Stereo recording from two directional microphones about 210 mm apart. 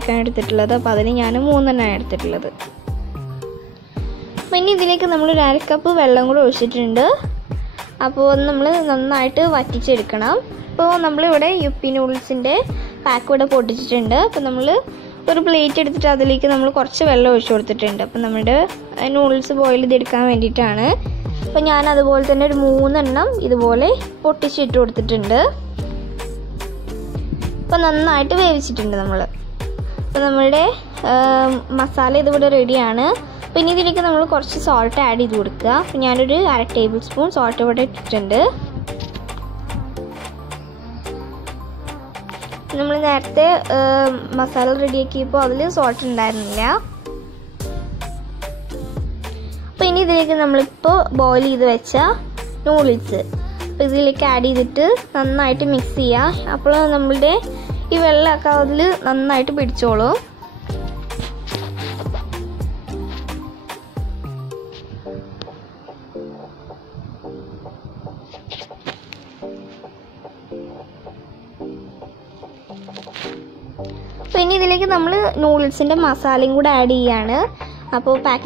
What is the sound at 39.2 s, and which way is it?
Music, centre (ahead or behind).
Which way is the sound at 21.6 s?
20° right (ahead or behind).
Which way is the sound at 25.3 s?
25° right (ahead or behind).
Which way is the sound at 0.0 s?
30° right (ahead or behind).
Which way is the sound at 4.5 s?
25° right (ahead or behind).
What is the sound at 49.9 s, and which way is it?
A woman's voice, 15° right (ahead or behind).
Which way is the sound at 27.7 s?
30° right (ahead or behind).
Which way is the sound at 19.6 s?
30° right (ahead or behind).